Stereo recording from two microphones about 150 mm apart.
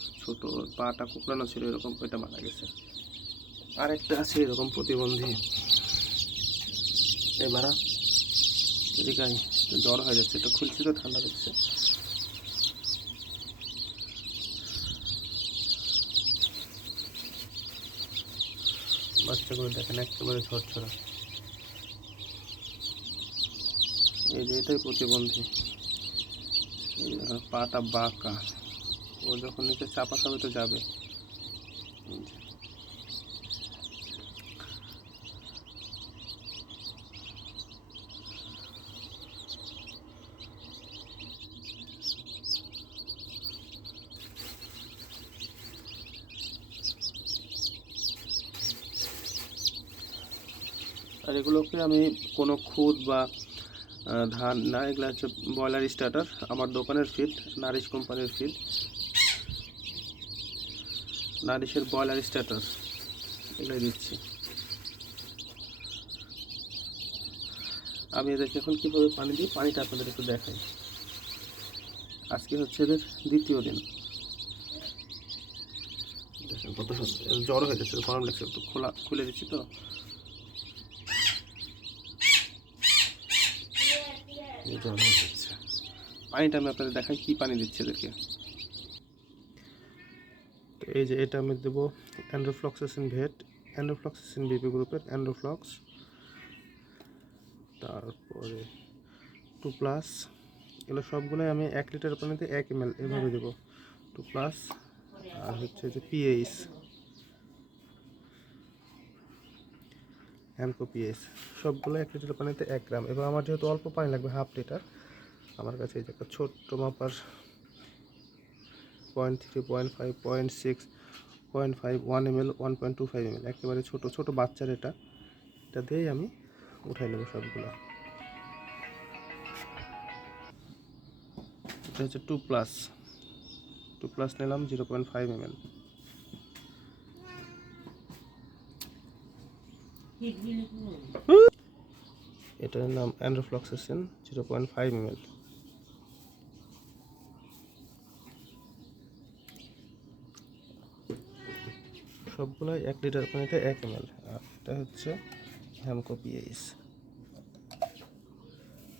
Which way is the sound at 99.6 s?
Centre (ahead or behind).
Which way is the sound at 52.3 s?
5° right (ahead or behind).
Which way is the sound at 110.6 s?
Centre (ahead or behind).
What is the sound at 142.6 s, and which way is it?
Speech, centre (ahead or behind).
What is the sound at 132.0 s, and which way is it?
Speech, centre (ahead or behind).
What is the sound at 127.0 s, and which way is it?
Speech, 5° left (ahead or behind).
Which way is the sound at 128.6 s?
15° left (ahead or behind).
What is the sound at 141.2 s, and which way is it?
Speech, 10° right (ahead or behind).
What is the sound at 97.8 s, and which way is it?
Speech, centre (ahead or behind).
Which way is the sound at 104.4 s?
10° right (ahead or behind).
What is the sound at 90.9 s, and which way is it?
Speech, 5° right (ahead or behind).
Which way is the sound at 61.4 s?
5° right (ahead or behind).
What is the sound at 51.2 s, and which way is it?
Speech, 25° right (ahead or behind).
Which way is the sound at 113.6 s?
5° left (ahead or behind).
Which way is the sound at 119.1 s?
Centre (ahead or behind).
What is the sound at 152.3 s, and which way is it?
Speech, 5° right (ahead or behind).